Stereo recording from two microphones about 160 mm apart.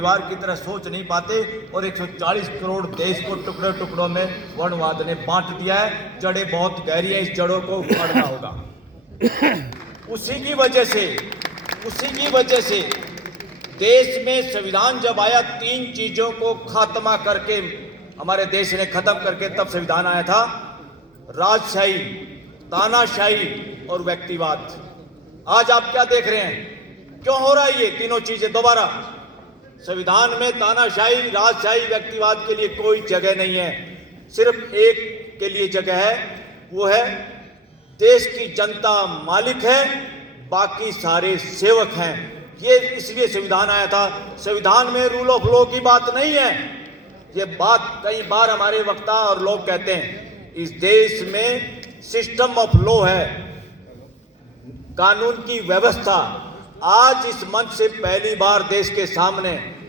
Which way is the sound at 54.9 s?
20° right (ahead or behind).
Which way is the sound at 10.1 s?
15° right (ahead or behind).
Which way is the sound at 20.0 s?
20° right (ahead or behind).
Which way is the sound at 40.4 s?
20° right (ahead or behind).